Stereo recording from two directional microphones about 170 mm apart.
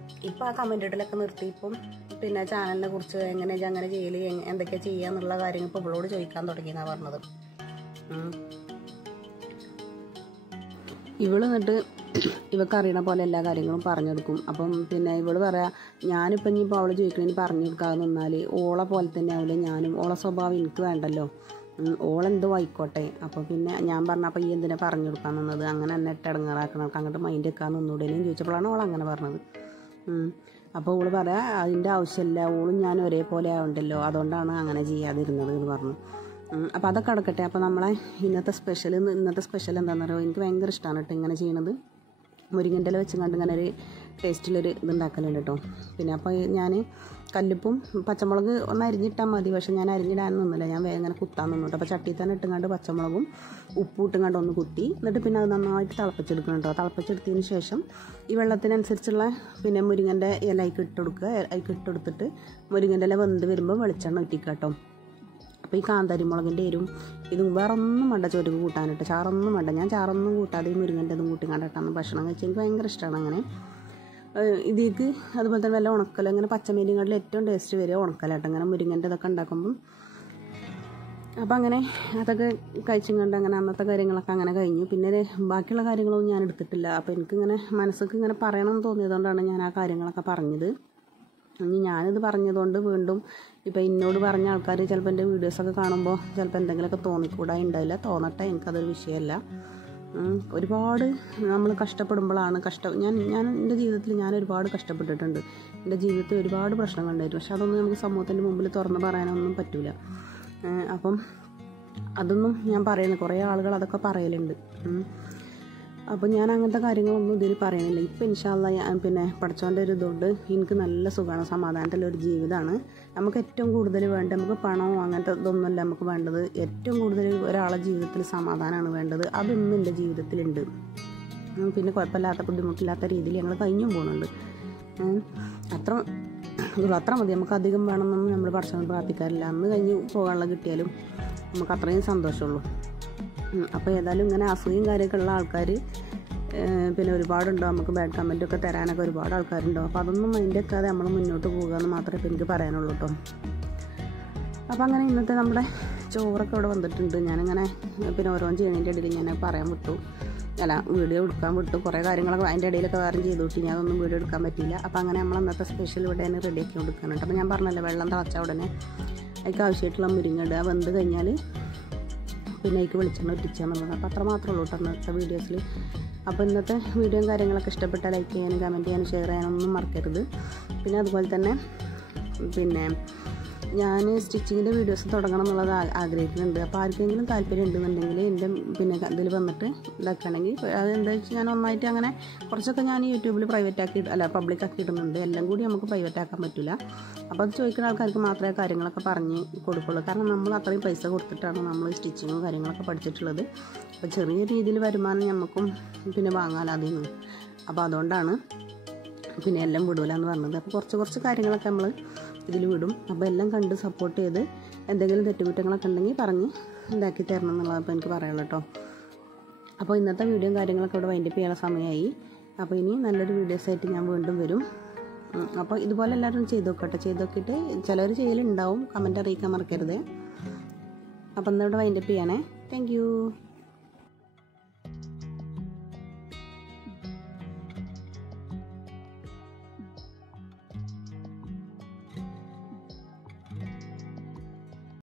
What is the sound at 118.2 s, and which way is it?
A woman's voice, 25° right (ahead or behind).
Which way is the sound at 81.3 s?
25° right (ahead or behind).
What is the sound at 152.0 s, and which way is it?
Speech, 20° right (ahead or behind).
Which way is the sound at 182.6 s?
25° right (ahead or behind).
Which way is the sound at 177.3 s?
25° right (ahead or behind).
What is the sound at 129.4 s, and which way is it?
Speech, centre (ahead or behind).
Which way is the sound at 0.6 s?
15° right (ahead or behind).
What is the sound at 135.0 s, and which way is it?
Music, 20° right (ahead or behind).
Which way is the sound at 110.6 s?
20° right (ahead or behind).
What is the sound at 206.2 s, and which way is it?
A woman's voice, 25° right (ahead or behind).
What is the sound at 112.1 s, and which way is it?
A woman's voice, 20° right (ahead or behind).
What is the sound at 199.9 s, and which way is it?
Speech, 30° right (ahead or behind).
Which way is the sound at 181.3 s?
25° right (ahead or behind).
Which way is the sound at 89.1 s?
25° right (ahead or behind).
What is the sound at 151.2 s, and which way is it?
Music, centre (ahead or behind).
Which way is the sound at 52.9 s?
Centre (ahead or behind).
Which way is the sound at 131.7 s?
20° right (ahead or behind).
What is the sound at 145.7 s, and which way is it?
Speech, centre (ahead or behind).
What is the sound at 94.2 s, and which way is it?
A woman's voice, 30° right (ahead or behind).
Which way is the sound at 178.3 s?
25° right (ahead or behind).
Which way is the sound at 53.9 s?
20° right (ahead or behind).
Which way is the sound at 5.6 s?
Centre (ahead or behind).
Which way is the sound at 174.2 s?
30° right (ahead or behind).